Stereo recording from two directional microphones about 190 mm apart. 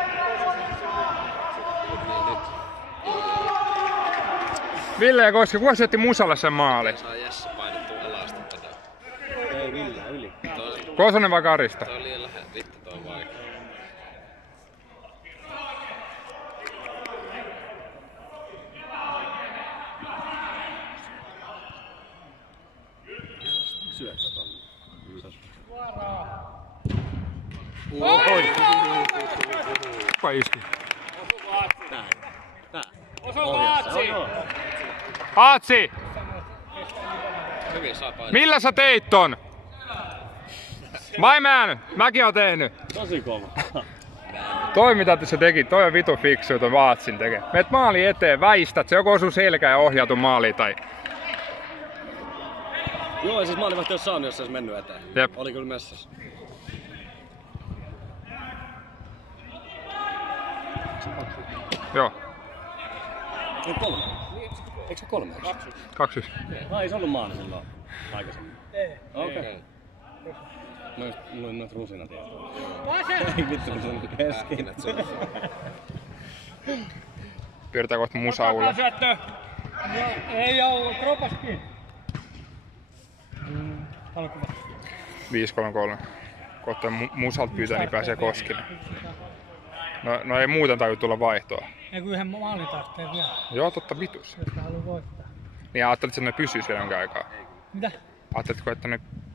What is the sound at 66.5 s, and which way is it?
Speech, 50° right (ahead or behind).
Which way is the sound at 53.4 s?
40° right (ahead or behind).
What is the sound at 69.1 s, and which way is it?
Speech, 50° right (ahead or behind).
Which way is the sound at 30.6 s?
45° right (ahead or behind).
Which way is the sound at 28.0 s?
65° right (ahead or behind).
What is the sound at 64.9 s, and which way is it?
Speech, 50° right (ahead or behind).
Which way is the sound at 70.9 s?
55° right (ahead or behind).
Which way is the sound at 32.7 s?
25° right (ahead or behind).